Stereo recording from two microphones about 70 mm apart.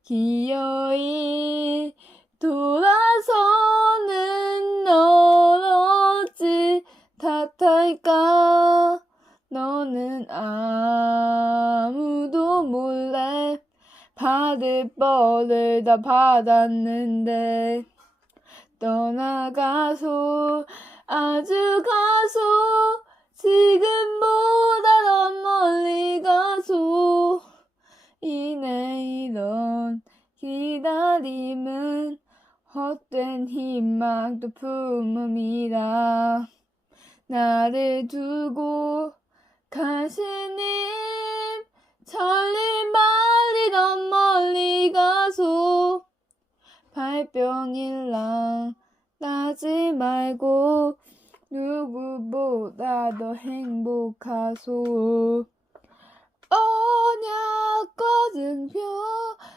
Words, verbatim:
기어이 돌아서는 널 어찌 탓할까? 너는 아무도 몰래 받을 뻔을 다 받았는데 떠나가소 아주 가소 지금보다 더 멀리 가소 이내 이런 기다림은 헛된 희망도 품음이라 나를 두고 가시님 천리 말리 더 멀리 가소 발병일랑 나지 말고 누구보다 더 행복하소 언약과 증표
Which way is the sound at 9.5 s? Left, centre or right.
Left.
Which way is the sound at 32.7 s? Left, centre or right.
Right.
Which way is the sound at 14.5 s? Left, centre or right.
Left.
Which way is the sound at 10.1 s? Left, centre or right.
Left.